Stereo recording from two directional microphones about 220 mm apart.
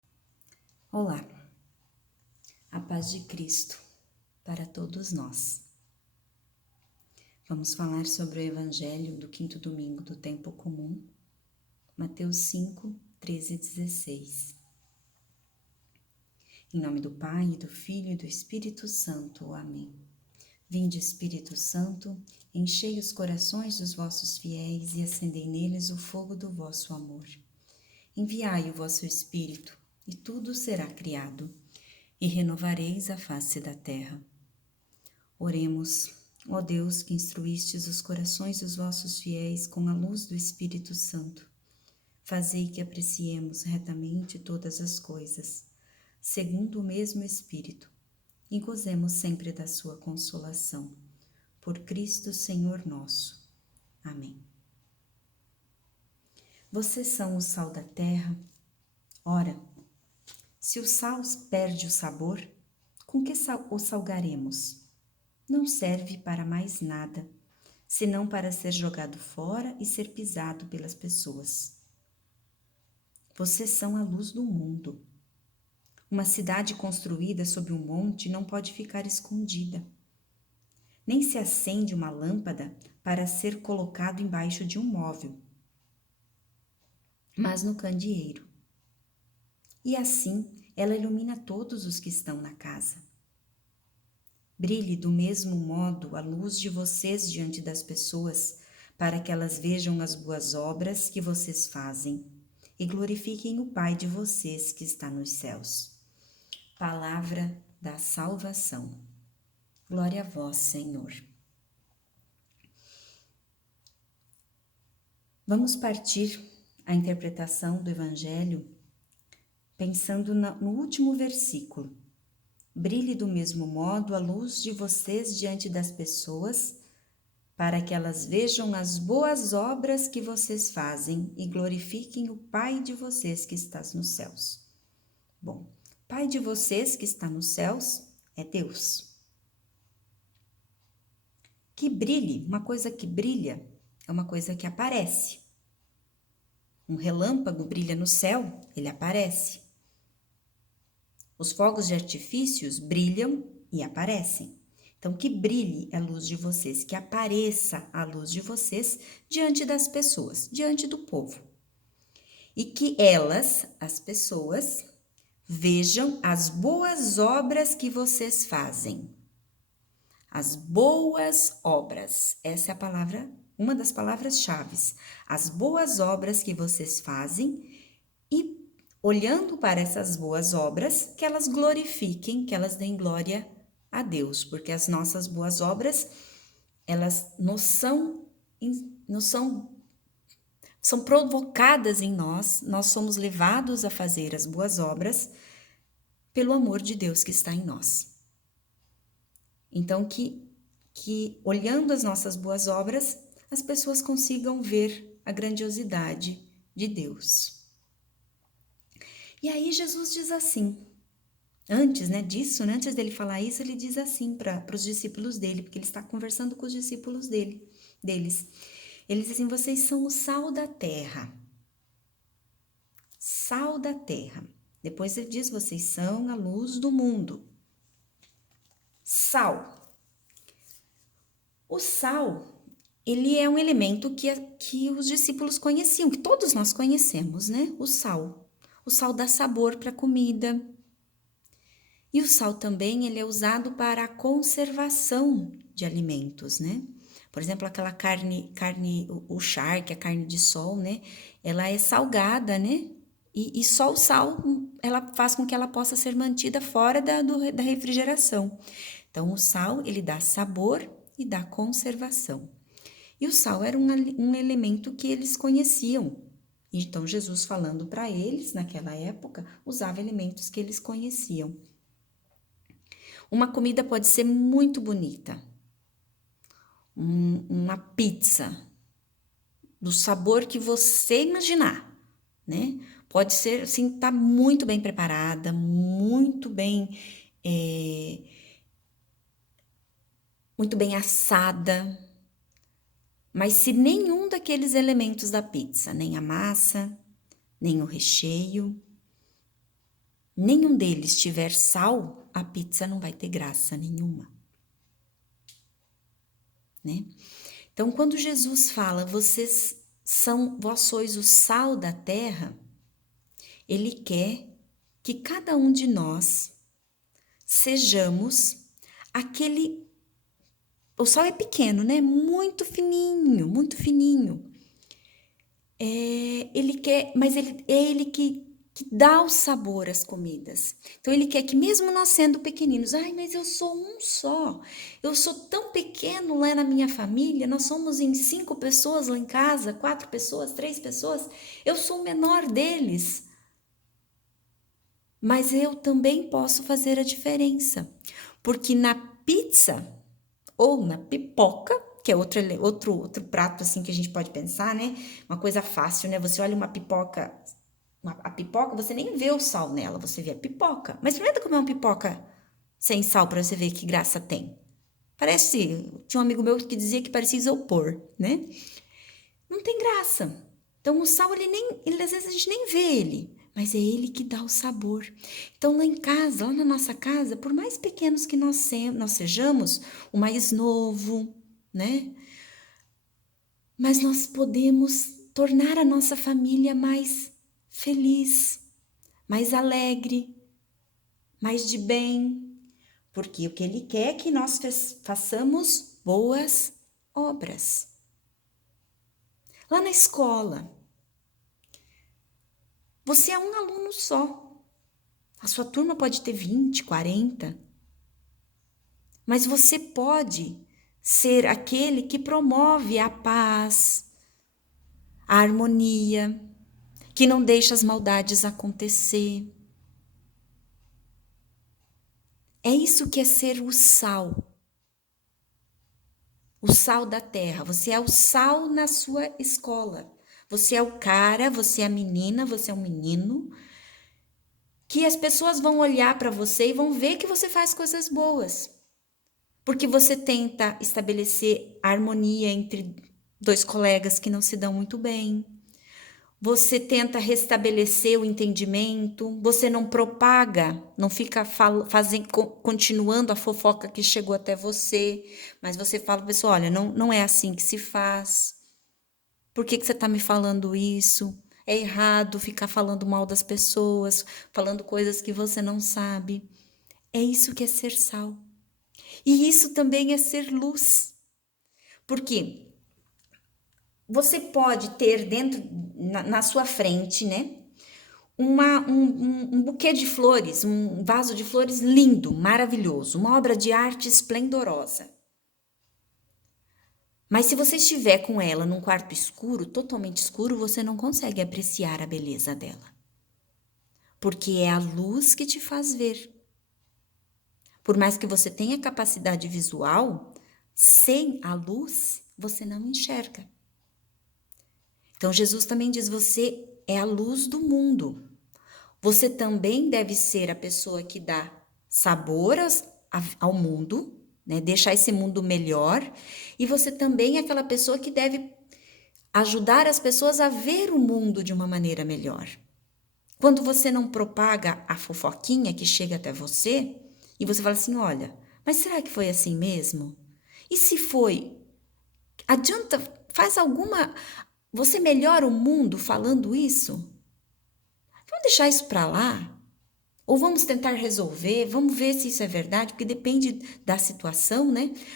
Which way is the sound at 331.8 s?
45° left (ahead or behind).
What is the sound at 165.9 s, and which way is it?
Speech, 40° left (ahead or behind).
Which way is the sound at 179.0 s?
45° left (ahead or behind).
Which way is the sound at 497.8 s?
45° left (ahead or behind).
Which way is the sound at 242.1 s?
45° left (ahead or behind).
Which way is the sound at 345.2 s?
45° left (ahead or behind).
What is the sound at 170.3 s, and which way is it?
Speech, 40° left (ahead or behind).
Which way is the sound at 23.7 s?
45° left (ahead or behind).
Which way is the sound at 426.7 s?
45° left (ahead or behind).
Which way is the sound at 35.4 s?
45° left (ahead or behind).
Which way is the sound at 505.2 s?
45° left (ahead or behind).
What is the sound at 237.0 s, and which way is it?
A woman's voice, 45° left (ahead or behind).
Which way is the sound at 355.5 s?
45° left (ahead or behind).